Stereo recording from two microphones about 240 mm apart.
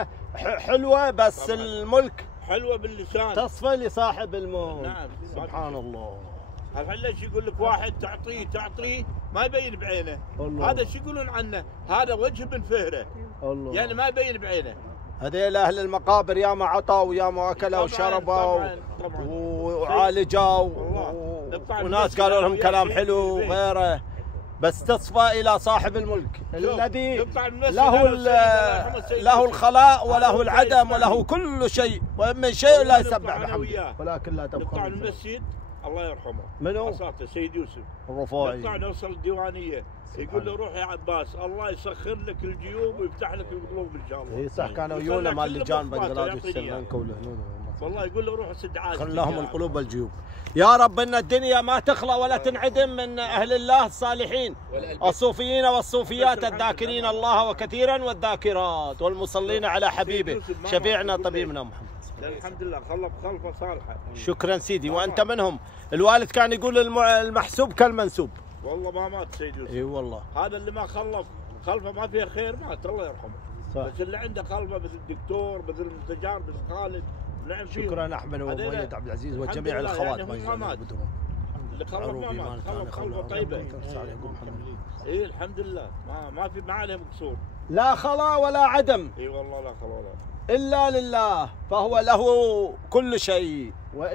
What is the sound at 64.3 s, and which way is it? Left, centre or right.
Speech, centre.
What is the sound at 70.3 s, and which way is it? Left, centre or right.
Speech, centre.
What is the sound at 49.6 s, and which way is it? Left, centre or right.
Speech, centre.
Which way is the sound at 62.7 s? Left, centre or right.
Left.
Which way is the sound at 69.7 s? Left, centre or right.
Centre.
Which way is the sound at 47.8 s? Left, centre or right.
Left.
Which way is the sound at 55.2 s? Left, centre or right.
Centre.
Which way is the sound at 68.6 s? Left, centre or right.
Centre.